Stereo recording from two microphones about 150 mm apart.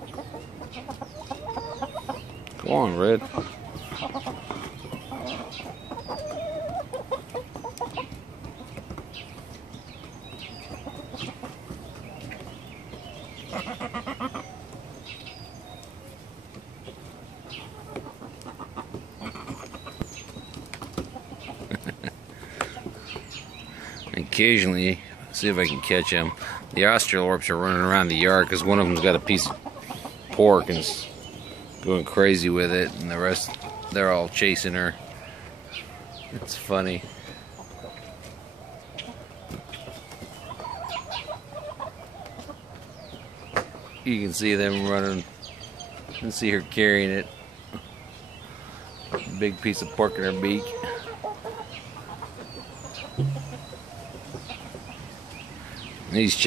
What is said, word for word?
Go on, Red. Occasionally, see if I can catch him. The Australorps are running around the yard because one of them's got a piece of pork and is going crazy with it, and the rest, they're all chasing her. It's funny. You can see them running. You can see her carrying it. Big piece of pork in her beak. These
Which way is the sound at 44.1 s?
Centre (ahead or behind).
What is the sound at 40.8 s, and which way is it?
Chicken, 50° left (ahead or behind).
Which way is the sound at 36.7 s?
5° left (ahead or behind).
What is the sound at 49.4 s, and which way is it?
Speech, 10° right (ahead or behind).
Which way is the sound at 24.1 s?
15° left (ahead or behind).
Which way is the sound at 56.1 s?
5° left (ahead or behind).